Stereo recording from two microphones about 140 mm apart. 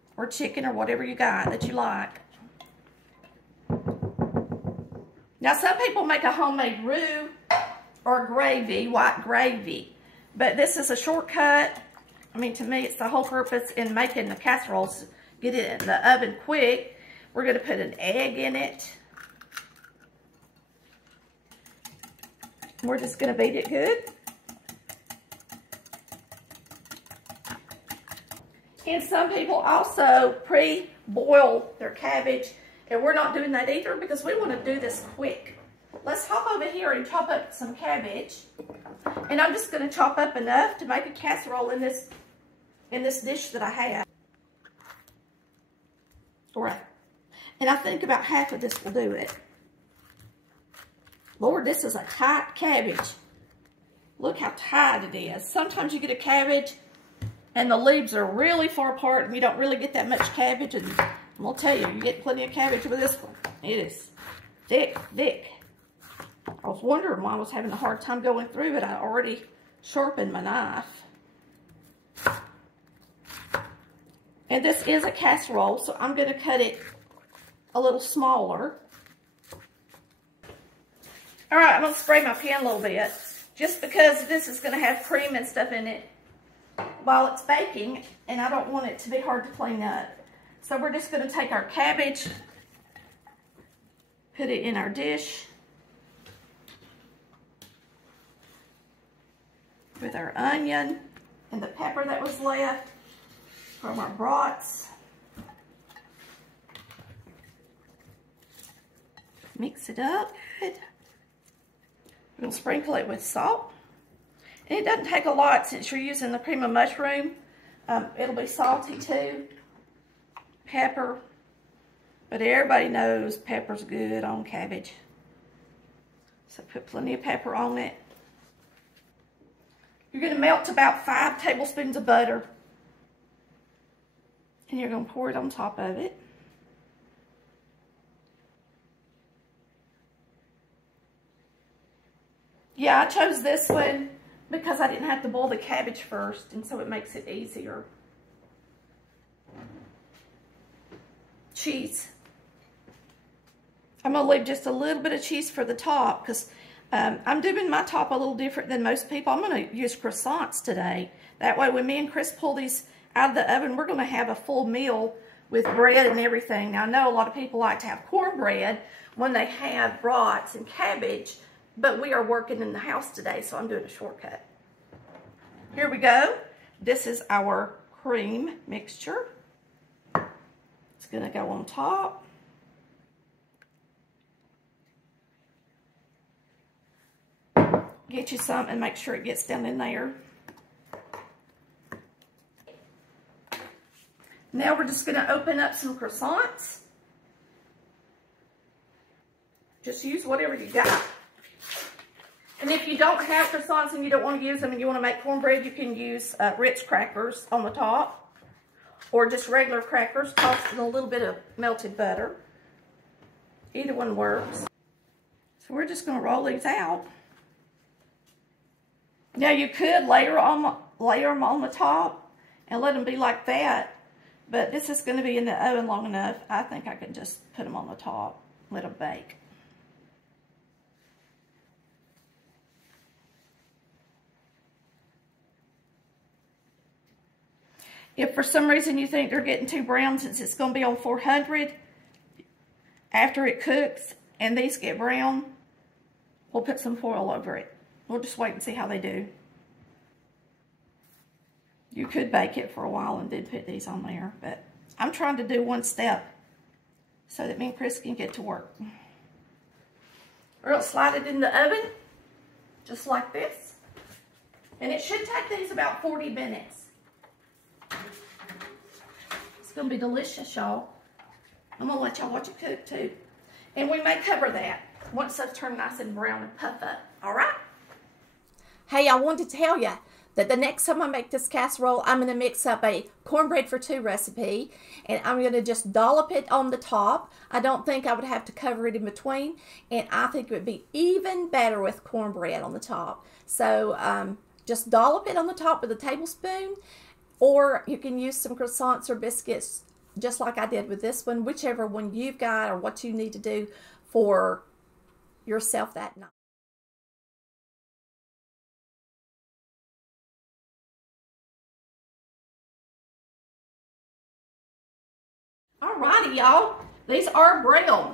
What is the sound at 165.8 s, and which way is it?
A woman's voice, 20° right (ahead or behind).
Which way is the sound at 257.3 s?
Centre (ahead or behind).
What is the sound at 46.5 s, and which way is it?
Speech, 30° right (ahead or behind).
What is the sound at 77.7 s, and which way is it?
A woman's voice, 30° right (ahead or behind).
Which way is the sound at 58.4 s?
50° right (ahead or behind).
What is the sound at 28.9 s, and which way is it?
A woman's voice, 50° left (ahead or behind).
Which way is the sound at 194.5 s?
15° right (ahead or behind).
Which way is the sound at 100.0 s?
Centre (ahead or behind).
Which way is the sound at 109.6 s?
Centre (ahead or behind).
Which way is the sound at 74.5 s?
35° right (ahead or behind).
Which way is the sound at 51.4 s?
30° right (ahead or behind).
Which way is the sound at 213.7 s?
15° right (ahead or behind).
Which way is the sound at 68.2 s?
35° right (ahead or behind).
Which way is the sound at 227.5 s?
5° left (ahead or behind).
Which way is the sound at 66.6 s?
35° right (ahead or behind).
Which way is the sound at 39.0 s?
5° right (ahead or behind).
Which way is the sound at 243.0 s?
Centre (ahead or behind).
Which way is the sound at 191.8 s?
20° right (ahead or behind).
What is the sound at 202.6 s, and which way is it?
A woman's voice, 15° right (ahead or behind).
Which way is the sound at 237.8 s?
5° left (ahead or behind).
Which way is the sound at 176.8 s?
5° left (ahead or behind).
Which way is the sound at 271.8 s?
55° left (ahead or behind).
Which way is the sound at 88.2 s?
10° right (ahead or behind).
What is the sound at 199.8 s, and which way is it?
A woman's voice, 15° right (ahead or behind).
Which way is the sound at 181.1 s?
10° left (ahead or behind).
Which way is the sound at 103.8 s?
15° right (ahead or behind).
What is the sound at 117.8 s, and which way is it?
A woman's voice, 20° right (ahead or behind).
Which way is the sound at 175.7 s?
10° right (ahead or behind).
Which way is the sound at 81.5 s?
5° left (ahead or behind).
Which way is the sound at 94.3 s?
5° right (ahead or behind).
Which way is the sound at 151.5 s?
5° right (ahead or behind).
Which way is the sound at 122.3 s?
Centre (ahead or behind).